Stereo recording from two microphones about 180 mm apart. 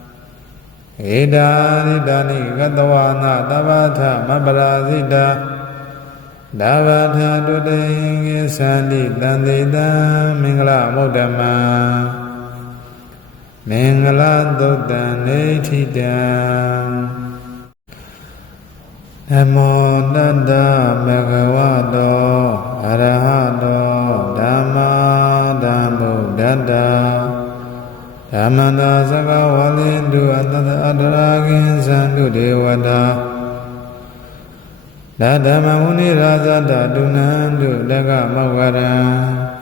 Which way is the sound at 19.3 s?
50° left (ahead or behind).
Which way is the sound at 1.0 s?
50° left (ahead or behind).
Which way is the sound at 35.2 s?
50° left (ahead or behind).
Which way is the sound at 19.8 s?
50° left (ahead or behind).